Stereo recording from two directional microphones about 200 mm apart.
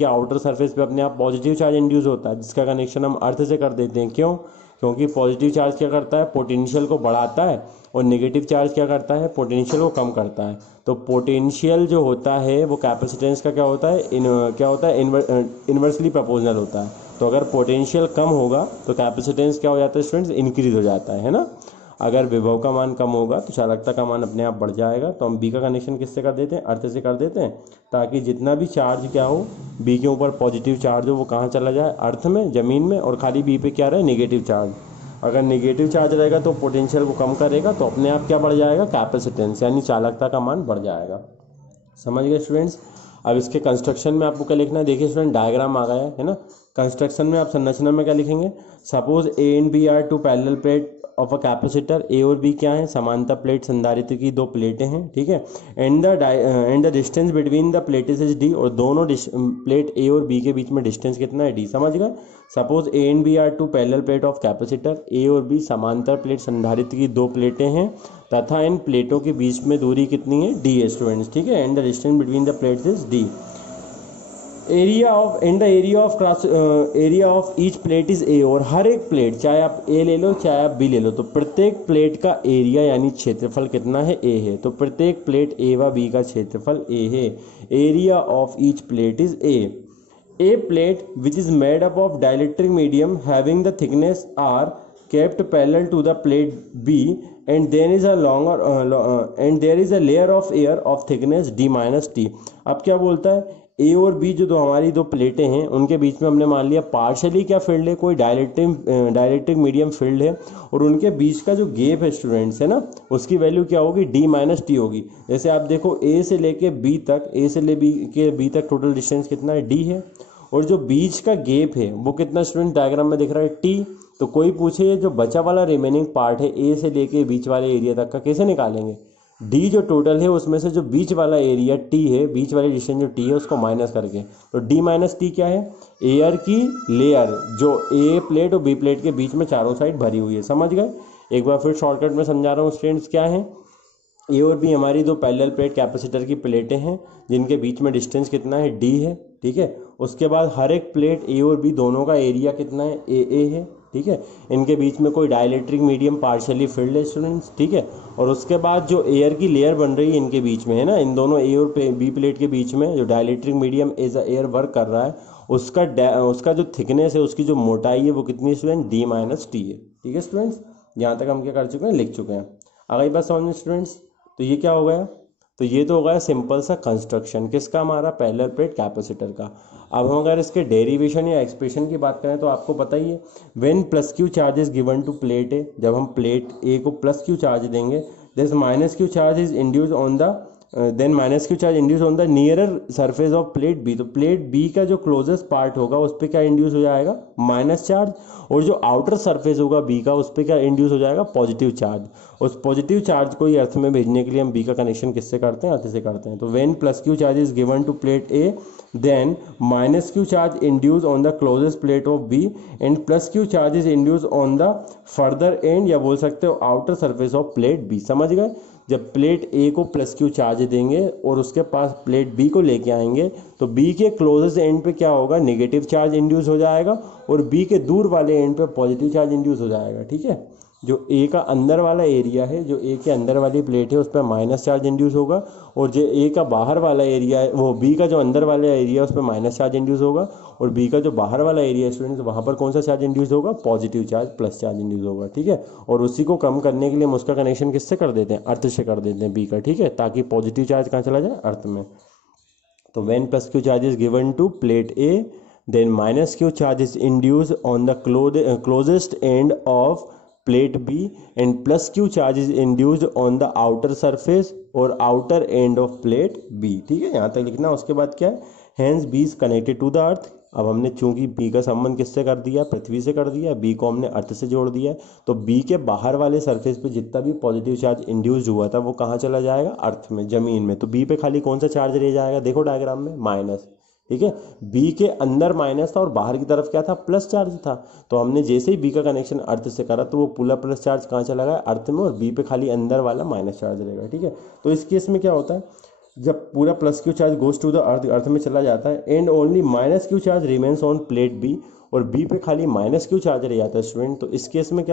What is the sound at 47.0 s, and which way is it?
A man's voice, 40° left (ahead or behind).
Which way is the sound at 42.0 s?
40° left (ahead or behind).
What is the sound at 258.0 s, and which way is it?
A man's voice, 35° left (ahead or behind).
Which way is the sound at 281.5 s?
40° left (ahead or behind).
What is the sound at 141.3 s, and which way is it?
A man's voice, 35° left (ahead or behind).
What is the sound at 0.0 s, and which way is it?
Speech, 35° left (ahead or behind).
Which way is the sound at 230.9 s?
40° left (ahead or behind).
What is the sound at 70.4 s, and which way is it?
A man's voice, 40° left (ahead or behind).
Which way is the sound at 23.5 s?
40° left (ahead or behind).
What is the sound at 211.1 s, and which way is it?
A man's voice, 45° left (ahead or behind).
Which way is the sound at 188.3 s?
40° left (ahead or behind).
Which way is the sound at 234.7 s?
30° left (ahead or behind).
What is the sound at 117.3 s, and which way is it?
Speech, 35° left (ahead or behind).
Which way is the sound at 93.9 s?
45° left (ahead or behind).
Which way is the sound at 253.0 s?
35° left (ahead or behind).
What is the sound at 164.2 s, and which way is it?
A man's voice, 35° left (ahead or behind).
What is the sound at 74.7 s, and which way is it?
A man's voice, 45° left (ahead or behind).